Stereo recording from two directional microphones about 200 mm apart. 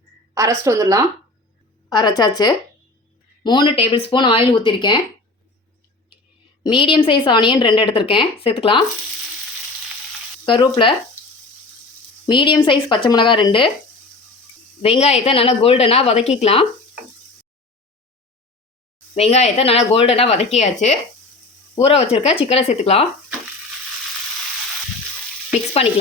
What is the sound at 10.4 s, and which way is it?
A woman's voice, 25° left (ahead or behind).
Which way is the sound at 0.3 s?
15° right (ahead or behind).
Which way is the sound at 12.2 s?
25° left (ahead or behind).